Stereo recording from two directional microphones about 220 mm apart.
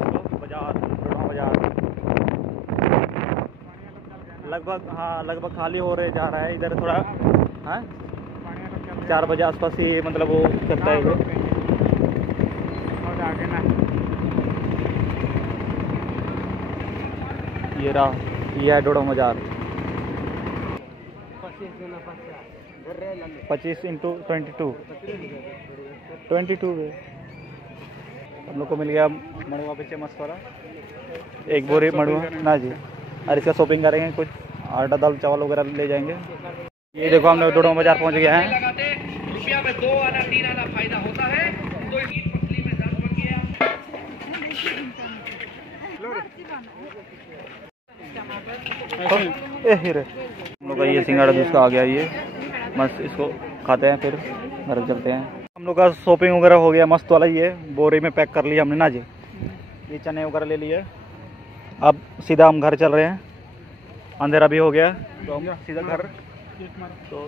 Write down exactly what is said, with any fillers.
बाजार लोढ़ा बाजार लगभग हाँ लगभग खाली हो रहे जा रहा है इधर थोड़ा। हाँ चार बजे आसपास ही मतलब वो करता है इधर। ये रहा ये है लोढ़ा बाजार पच्चीस into twenty two twenty two हम लोग को मिल गया मड़ुआ पीछे मस्वारा एक बोरी मड़ुआ ना जी। और इसका शॉपिंग करेंगे कुछ आटा दाल चावल वगैरह ले जाएंगे। ये देखो हम लोग लोढ़ा बाजार पहुंच गया है। रुपया में दो आना तीन आना फायदा होता है तो पसली में दस बन गया। हम लोग का ये सिंगाड़ा जूस का आ गया ये मस्त इसको खाते हैं फिर घर चलते हैं। हम लोग का शॉपिंग वगैरह हो गया मस्त वाला ये बोरी में पैक कर लिया हमने ना जी। ये चने वगैरह ले लिए। अब सीधा हम घर चल रहे हैं। अंधेरा भी हो गया तो हम सीधा घर तो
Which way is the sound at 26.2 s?
20° right (ahead or behind).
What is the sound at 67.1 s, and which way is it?
Speech, 10° left (ahead or behind).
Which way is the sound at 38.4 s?
40° left (ahead or behind).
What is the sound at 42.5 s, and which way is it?
Vehicle, 40° left (ahead or behind).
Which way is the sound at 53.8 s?
20° right (ahead or behind).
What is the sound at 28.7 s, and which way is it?
Speech, 15° right (ahead or behind).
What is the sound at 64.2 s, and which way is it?
A man's voice, 5° right (ahead or behind).